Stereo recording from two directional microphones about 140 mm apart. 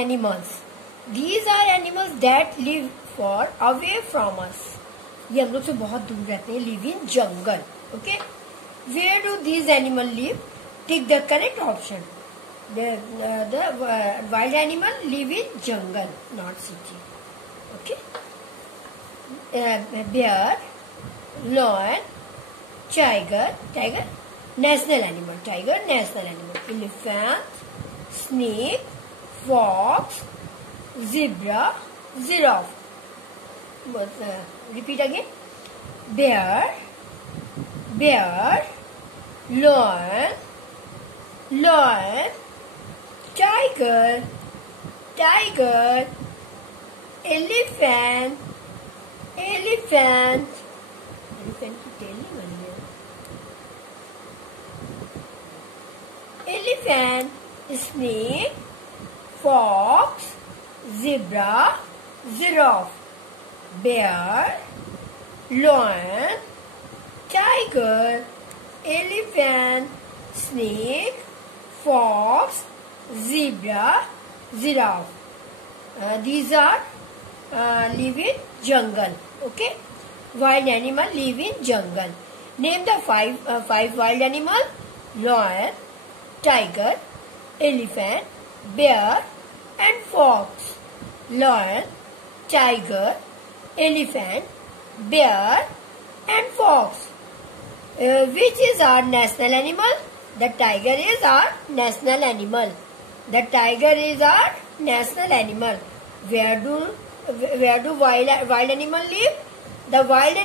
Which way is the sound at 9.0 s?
45° left (ahead or behind).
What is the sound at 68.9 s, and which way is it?
A woman's voice, 55° left (ahead or behind).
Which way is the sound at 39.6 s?
65° left (ahead or behind).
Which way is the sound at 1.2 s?
50° left (ahead or behind).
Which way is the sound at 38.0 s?
55° left (ahead or behind).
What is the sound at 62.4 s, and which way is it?
A woman's voice, 60° left (ahead or behind).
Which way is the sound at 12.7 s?
50° left (ahead or behind).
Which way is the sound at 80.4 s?
55° left (ahead or behind).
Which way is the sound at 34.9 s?
65° left (ahead or behind).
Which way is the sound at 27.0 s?
45° left (ahead or behind).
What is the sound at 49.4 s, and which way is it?
A woman's voice, 50° left (ahead or behind).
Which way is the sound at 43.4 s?
50° left (ahead or behind).